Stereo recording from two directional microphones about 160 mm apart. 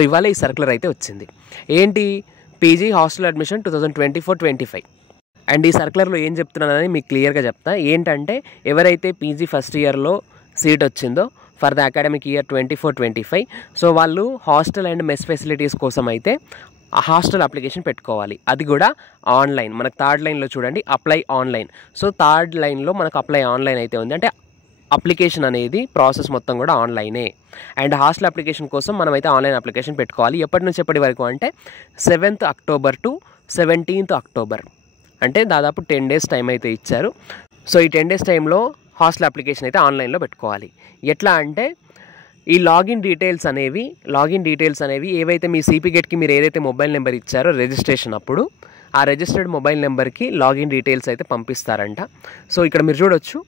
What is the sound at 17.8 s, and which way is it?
Speech, 15° left (ahead or behind).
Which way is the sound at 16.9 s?
25° left (ahead or behind).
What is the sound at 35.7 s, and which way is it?
Speech, 25° left (ahead or behind).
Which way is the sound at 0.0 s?
25° left (ahead or behind).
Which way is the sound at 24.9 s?
25° left (ahead or behind).